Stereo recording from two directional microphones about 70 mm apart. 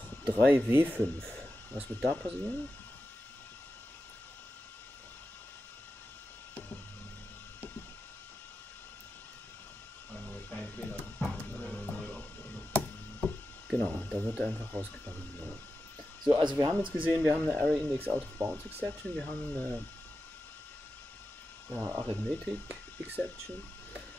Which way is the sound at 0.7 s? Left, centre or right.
Right.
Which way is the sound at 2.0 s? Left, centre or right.
Centre.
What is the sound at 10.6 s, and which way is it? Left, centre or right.
Music, left.